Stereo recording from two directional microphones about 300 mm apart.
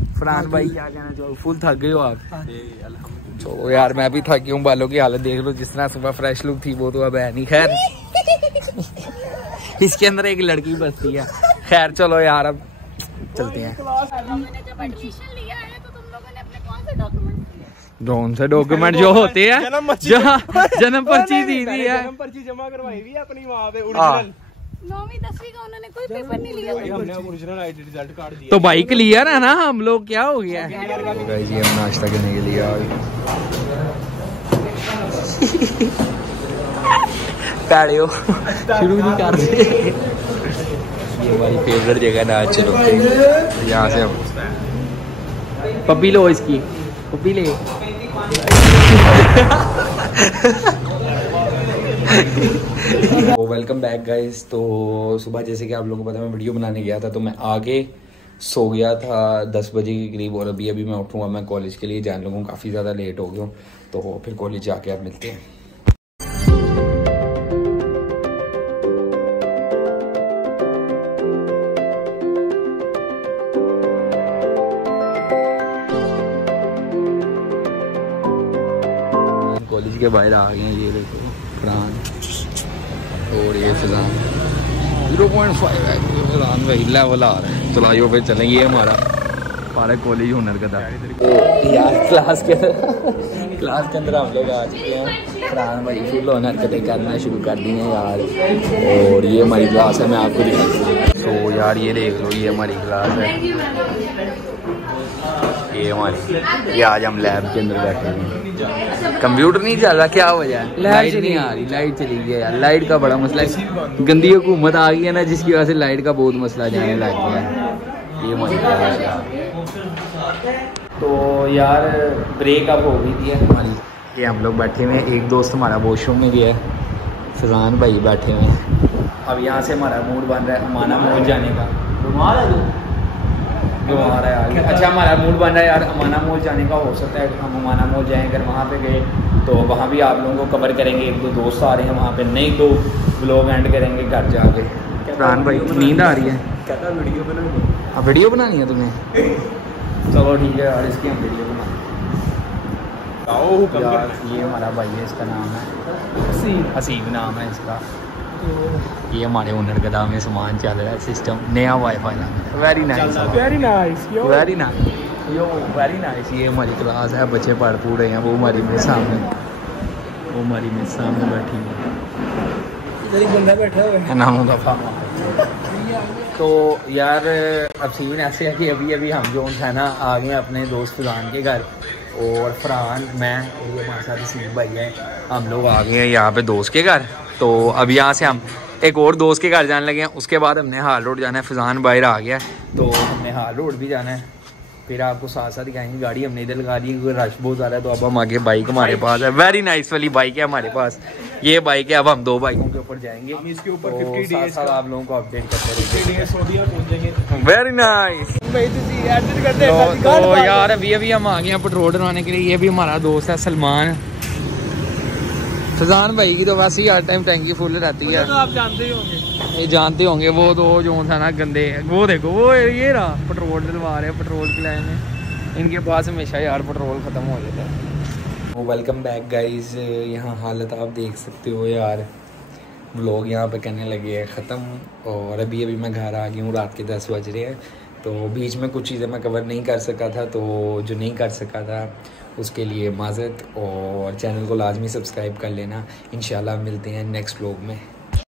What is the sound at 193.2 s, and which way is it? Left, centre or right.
Speech, centre.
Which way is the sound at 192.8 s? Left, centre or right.
Left.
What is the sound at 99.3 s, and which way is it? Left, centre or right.
Speech, centre.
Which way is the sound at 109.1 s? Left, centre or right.
Centre.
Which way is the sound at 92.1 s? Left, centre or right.
Centre.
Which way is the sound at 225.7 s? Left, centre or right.
Centre.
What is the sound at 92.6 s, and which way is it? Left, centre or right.
A woman's voice, left.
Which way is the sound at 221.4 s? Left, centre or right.
Centre.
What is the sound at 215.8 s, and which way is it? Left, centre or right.
Speech, centre.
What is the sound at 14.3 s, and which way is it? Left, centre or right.
Speech, centre.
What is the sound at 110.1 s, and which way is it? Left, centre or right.
Speech, centre.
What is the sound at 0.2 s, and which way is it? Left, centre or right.
Speech, centre.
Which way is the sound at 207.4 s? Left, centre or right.
Centre.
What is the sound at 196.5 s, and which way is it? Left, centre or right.
Speech, centre.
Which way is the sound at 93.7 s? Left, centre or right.
Centre.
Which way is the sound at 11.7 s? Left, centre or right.
Centre.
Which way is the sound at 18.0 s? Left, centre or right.
Centre.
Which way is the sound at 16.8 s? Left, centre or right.
Centre.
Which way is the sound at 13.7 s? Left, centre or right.
Right.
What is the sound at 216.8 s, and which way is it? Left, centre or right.
Speech, centre.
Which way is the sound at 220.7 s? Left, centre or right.
Right.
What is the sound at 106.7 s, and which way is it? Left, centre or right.
Speech, centre.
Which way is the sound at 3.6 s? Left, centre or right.
Centre.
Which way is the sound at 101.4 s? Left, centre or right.
Centre.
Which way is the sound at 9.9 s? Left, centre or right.
Centre.